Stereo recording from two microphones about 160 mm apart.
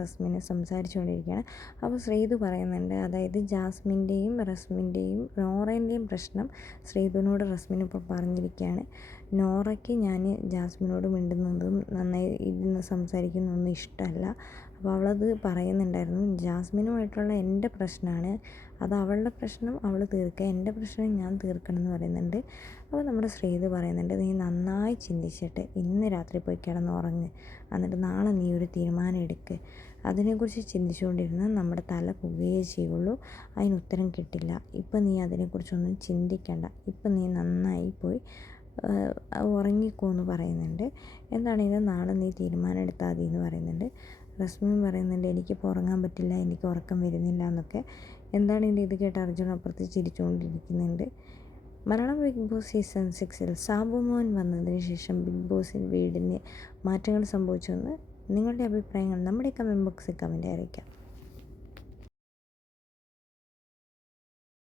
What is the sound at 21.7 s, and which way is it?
Speech, 15° left (ahead or behind).